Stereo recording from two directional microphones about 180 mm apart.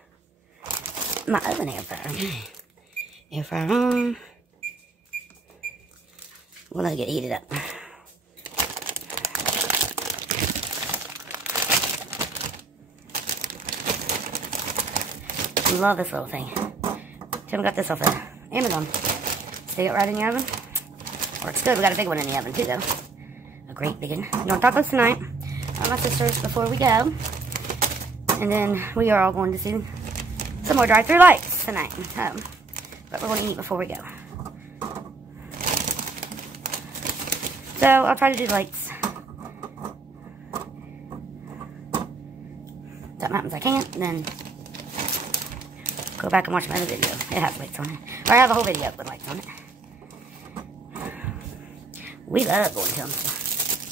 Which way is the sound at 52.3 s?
5° right (ahead or behind).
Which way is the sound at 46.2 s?
5° right (ahead or behind).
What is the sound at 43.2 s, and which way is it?
A woman's voice, 15° right (ahead or behind).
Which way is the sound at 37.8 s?
10° right (ahead or behind).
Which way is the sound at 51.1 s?
10° right (ahead or behind).